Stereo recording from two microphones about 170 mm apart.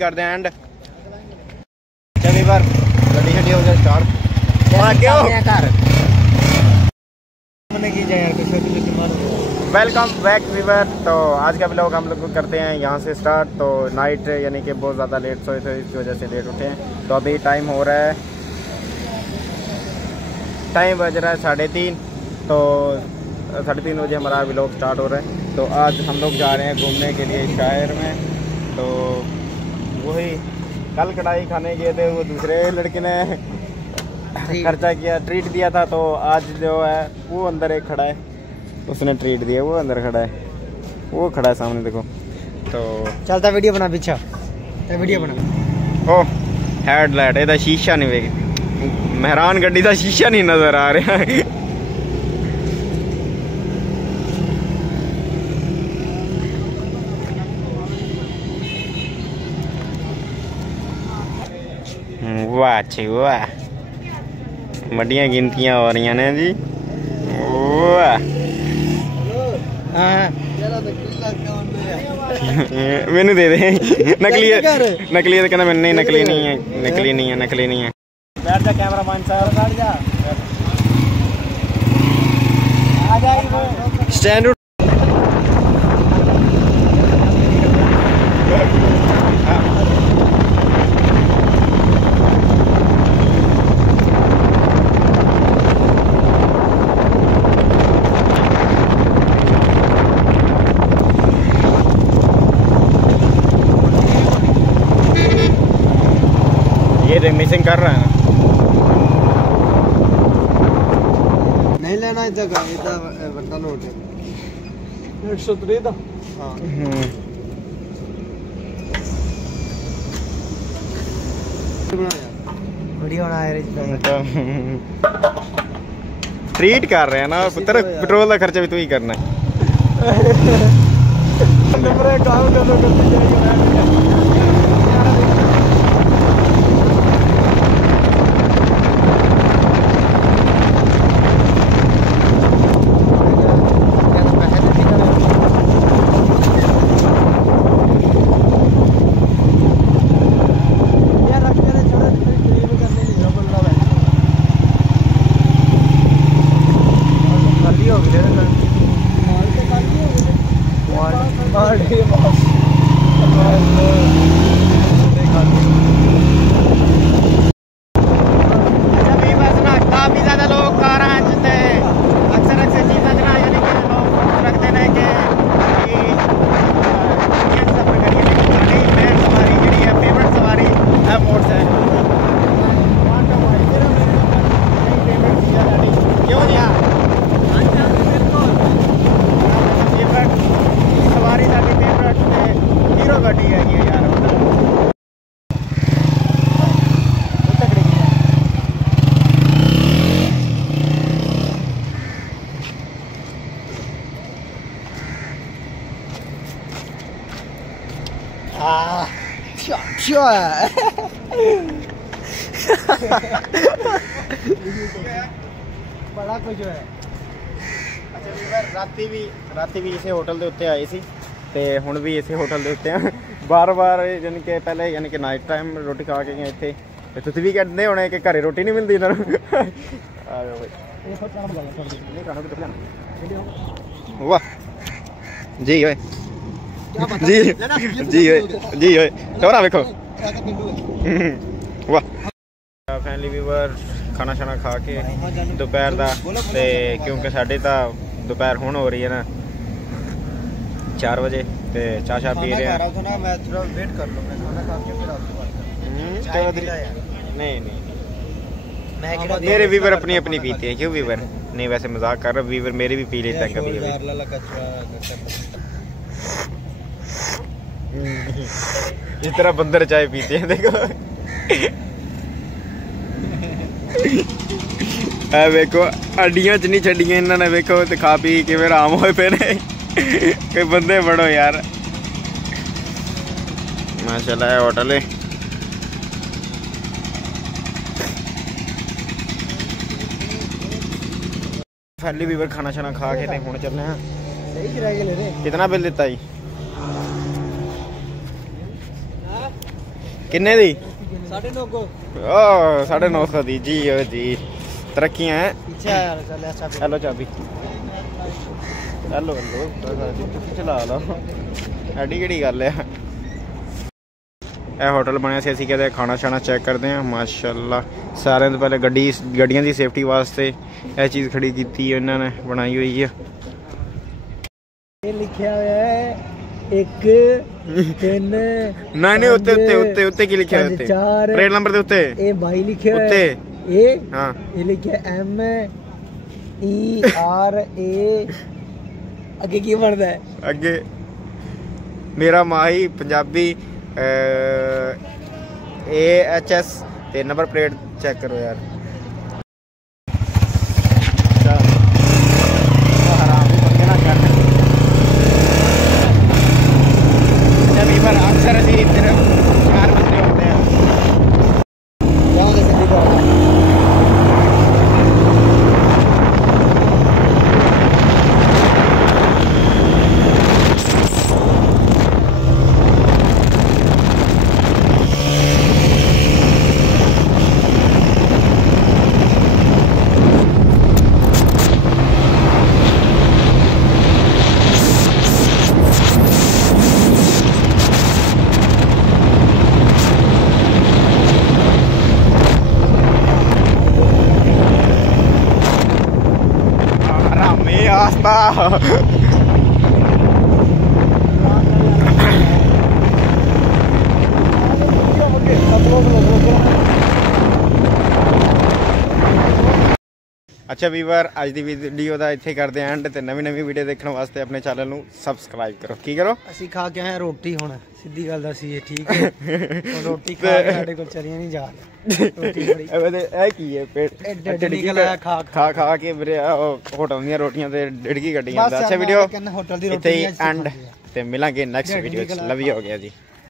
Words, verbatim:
करते हैं एंड बार गड्डी शड्डी हो जाए स्टार्ट घर वेलकम बैक वीवर। तो आज का ब्लॉग हम लोग करते हैं यहाँ से स्टार्ट। तो नाइट यानी कि बहुत ज़्यादा लेट सोए थे, इसकी वजह से लेट उठे हैं। तो अभी टाइम हो रहा है, टाइम बज रहा है साढ़े तीन। तो साढ़े तीन बजे हमारा ब्लॉग स्टार्ट हो रहा है। तो आज हम लोग जा रहे हैं घूमने के लिए शहर में। तो वही कल कढ़ाई खाने गए थे, वो दूसरे लड़के ने खर्चा किया, ट्रीट दिया था। तो आज जो है वो अंदर एक खड़ा है, उसने ट्रीट दिया, वो अंदर खड़ा है, वो खड़ा है सामने देखो। तो चलता वीडियो बना पीछा तो वीडियो बना। ओ हेडलाइट ਇਹਦਾ शीशा नहीं वेख मेहरान गड्डी का शीशा नहीं नजर आ रहा है। वाह जी वाह, बड़िया गिनतियां हो रही ने जी। वाह मैनू दे दे नकली नकली तो कहना मैंने नहीं, नकली नहीं है, नकली नहीं है, नकली नहीं है। बैठ जा कैमरा मैन साहब, बैठ जा, आ जा स्टैंड। ये मिसिंग कर रहा है नहीं लेना इधर का, इधर बता नोट एक सौ तीस दा। हां वीडियो बना रहे ट्रीट कर रहे हैं ना पुत्र, पेट्रोल का खर्चा भी तू ही करना है। काम कर दो बड़ा कुछ है। अच्छा वीवर राती भी राती भी इसे होटल के उत्ते आए सी ते हुण भी इसे होटल के उत्ते हैं बार बार, यानी कि पहले यानी कि नाइट टाइम रोटी खा के गए इतने तुसीं भी कहते होने कि घरे रोटी नहीं मिलती इन्होंने। वाह जी ơi जी जी ơi जी ơi đó ना देखो वाह फैमिली व्यूवर खाना शाना खा के दोपहर का ते क्योंकि साढ़े तो दोपहर हुण हो रही है ना चार बजे ते चाह चाह पी रहे हैं ना मैं थोड़ा वेट कर लूं मैं खाना खा के फिर आपसे बात करता हूं नहीं नहीं मैं मेरे व्यूवर अपनी अपनी पीते हैं क्यों व्यूवर नहीं वैसे मजाक कर रहा व्यूवर मेरे भी पी लेते हैं कभी इस तरह बंदर चाय पीते हैं देखो आ देखो हड्डियां च नहीं छड्डियां इन्होंने देखो तो खा पी के आराम होए पे ने कोई बंदे बड़ो यार माशाल्लाह होटल है फैमिली व्यूवर खाना शाना खा के हुण चलने हैं कितना बिल दिता जी किन्ने दी साढ़े नौ को ओ साढ़े नौ सौ दी जी ओ जी तरक्कियां हैं चलो चाबी हेलो हेलो चला लो एडी केड़ी गल है ਇਹ होटल बनया सी कहते खाना शाना चेक करते हैं माशाल्लाह सारे तो पहले गड्डी गड्डियां की सेफ्टी वास्ते यह चीज़ खड़ी की इन्होंने बनाई हुई है लिखा है एक तीन नहीं नहीं उत्ते उत्ते उत्ते उत्ते की लिखा है उत्ते प्लेट नंबर दे उत्ते ए भाई लिखा है उत्ते ए हां ये लिखा एम ई आर ए आगे की बनता है आगे मेरा माही पंजाबी ए एच एस ते नंबर प्लेट चेक करो यार अक्सर ऐसे चार बंदे होते हैं अच्छा वीवर अज की वीडियो का इत्थे करते हैं एंड ते नवी नवी वीडियो देखने वास्ते अपने चैनल नू सबसक्राइब करो की करो असी खा के आए रोटी हुण सीधी गल दसी ठीक है रोटी खा के साडे कोल चलियां नहीं जा रोटी बड़ी ए की है पेट ढिडकी गला खा खा खा के मेरे होटल दी रोटियां ते ढिडकी कड्डियां अच्छा video hotel the roti and ते मिलांगे नेक्स्ट वीडियो च लव यू हो गया जी।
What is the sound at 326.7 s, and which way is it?
Speech, 50° left (ahead or behind).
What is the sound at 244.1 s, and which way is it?
Speech, 5° left (ahead or behind).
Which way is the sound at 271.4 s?
Centre (ahead or behind).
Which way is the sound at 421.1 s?
15° left (ahead or behind).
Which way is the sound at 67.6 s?
5° right (ahead or behind).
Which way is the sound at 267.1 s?
20° left (ahead or behind).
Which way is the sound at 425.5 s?
15° right (ahead or behind).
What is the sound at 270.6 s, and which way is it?
A man's voice, 20° right (ahead or behind).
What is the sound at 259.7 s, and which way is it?
Speech, centre (ahead or behind).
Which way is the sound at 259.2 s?
15° right (ahead or behind).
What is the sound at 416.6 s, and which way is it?
Speech, 10° left (ahead or behind).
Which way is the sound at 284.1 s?
5° left (ahead or behind).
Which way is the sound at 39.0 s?
30° left (ahead or behind).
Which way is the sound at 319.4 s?
20° left (ahead or behind).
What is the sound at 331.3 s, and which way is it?
Speech, centre (ahead or behind).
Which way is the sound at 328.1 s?
70° left (ahead or behind).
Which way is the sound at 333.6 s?
75° left (ahead or behind).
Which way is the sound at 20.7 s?
10° left (ahead or behind).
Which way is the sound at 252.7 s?
55° left (ahead or behind).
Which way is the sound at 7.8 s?
55° left (ahead or behind).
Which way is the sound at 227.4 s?
10° left (ahead or behind).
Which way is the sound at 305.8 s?
35° left (ahead or behind).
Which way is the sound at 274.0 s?
5° right (ahead or behind).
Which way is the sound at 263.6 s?
90° left.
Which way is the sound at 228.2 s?
15° left (ahead or behind).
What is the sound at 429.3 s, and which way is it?
Speech, 55° left (ahead or behind).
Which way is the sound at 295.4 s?
Centre (ahead or behind).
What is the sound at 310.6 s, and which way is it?
Speech, centre (ahead or behind).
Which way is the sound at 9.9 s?
10° left (ahead or behind).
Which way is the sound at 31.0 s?
5° right (ahead or behind).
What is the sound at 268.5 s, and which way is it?
Speech, 20° left (ahead or behind).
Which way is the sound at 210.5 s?
35° left (ahead or behind).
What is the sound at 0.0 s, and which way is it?
Speech, centre (ahead or behind).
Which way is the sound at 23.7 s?
15° left (ahead or behind).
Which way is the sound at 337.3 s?
35° left (ahead or behind).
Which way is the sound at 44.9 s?
65° left (ahead or behind).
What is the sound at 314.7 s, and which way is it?
Speech, 10° left (ahead or behind).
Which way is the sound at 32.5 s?
20° left (ahead or behind).